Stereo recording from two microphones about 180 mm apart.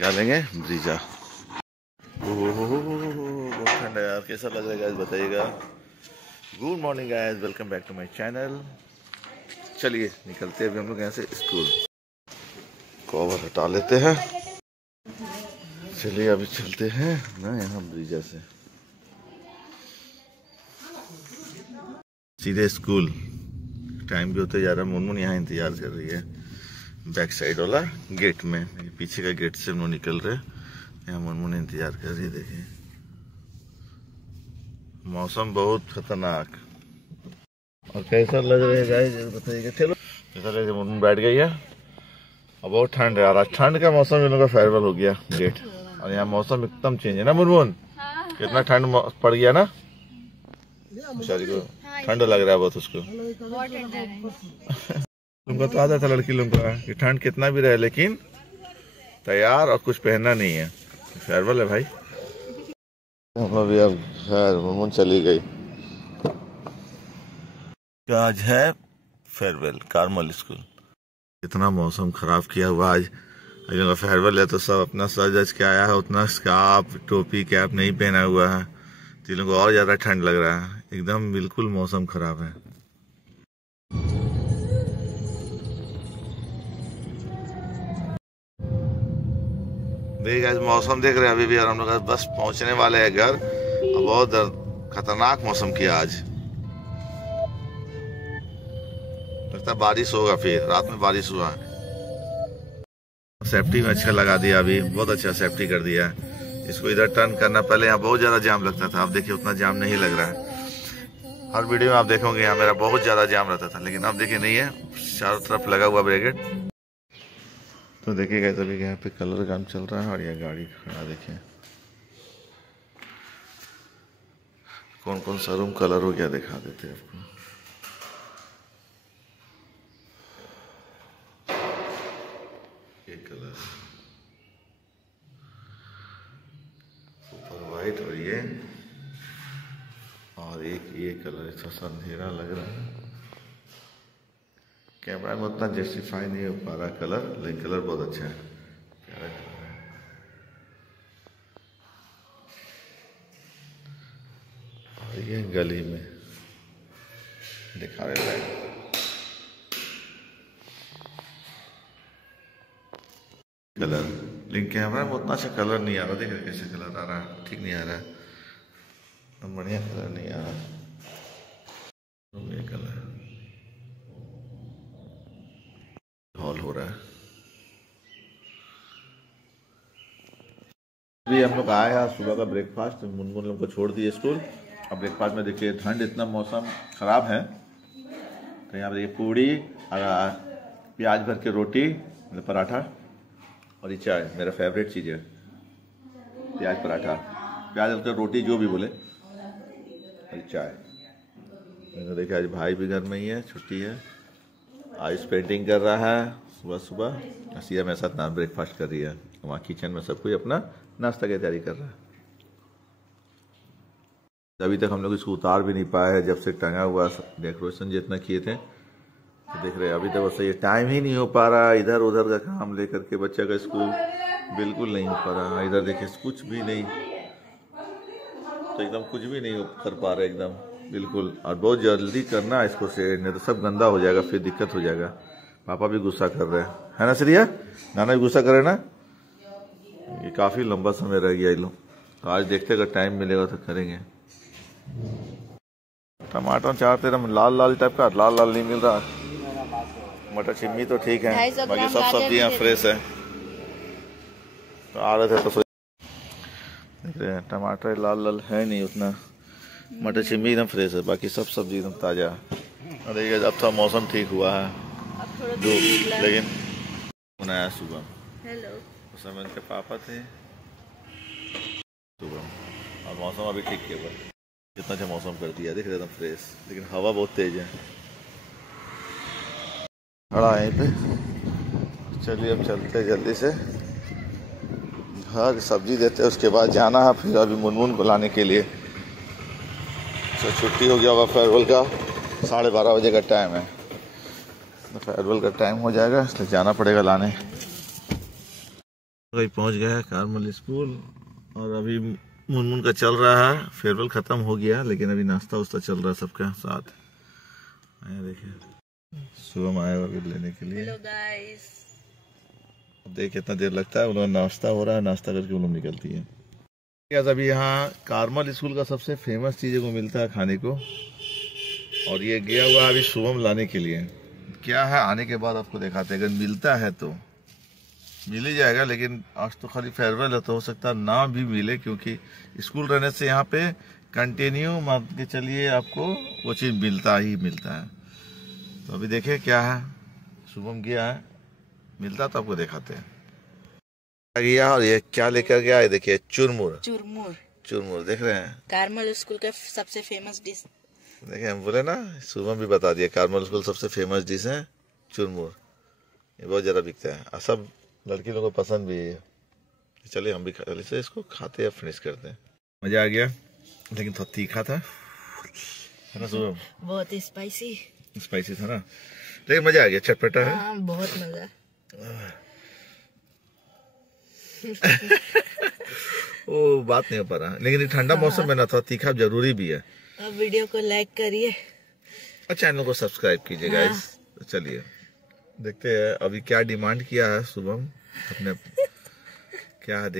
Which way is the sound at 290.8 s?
10° left (ahead or behind).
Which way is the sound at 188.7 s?
5° left (ahead or behind).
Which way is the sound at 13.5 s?
10° left (ahead or behind).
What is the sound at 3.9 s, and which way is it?
Speech, 5° left (ahead or behind).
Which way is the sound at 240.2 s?
5° right (ahead or behind).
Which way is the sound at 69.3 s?
20° right (ahead or behind).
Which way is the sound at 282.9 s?
15° left (ahead or behind).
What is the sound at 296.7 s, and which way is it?
Speech, 5° right (ahead or behind).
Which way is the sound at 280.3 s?
10° left (ahead or behind).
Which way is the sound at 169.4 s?
Centre (ahead or behind).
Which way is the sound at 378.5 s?
55° right (ahead or behind).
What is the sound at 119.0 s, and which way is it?
Speech, 25° left (ahead or behind).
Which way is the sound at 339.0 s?
Centre (ahead or behind).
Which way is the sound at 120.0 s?
5° left (ahead or behind).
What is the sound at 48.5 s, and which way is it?
Speech, 10° right (ahead or behind).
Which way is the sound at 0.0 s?
5° left (ahead or behind).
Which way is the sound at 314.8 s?
5° right (ahead or behind).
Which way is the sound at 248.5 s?
15° right (ahead or behind).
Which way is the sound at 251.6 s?
10° left (ahead or behind).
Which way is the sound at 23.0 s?
5° left (ahead or behind).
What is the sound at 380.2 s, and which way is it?
Speech, 30° left (ahead or behind).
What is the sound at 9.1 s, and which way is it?
Walk, 20° right (ahead or behind).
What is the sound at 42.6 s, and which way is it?
Speech, 20° right (ahead or behind).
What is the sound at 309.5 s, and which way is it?
Speech, 5° right (ahead or behind).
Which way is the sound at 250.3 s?
Centre (ahead or behind).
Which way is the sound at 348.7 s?
60° left (ahead or behind).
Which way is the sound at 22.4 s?
5° left (ahead or behind).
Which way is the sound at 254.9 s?
10° left (ahead or behind).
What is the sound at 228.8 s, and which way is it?
A man's voice, centre (ahead or behind).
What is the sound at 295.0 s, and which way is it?
Speech, 15° left (ahead or behind).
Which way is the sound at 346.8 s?
65° left (ahead or behind).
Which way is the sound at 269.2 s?
5° left (ahead or behind).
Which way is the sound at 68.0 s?
20° right (ahead or behind).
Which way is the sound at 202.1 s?
10° right (ahead or behind).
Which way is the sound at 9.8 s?
5° left (ahead or behind).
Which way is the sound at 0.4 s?
15° left (ahead or behind).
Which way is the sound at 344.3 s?
10° left (ahead or behind).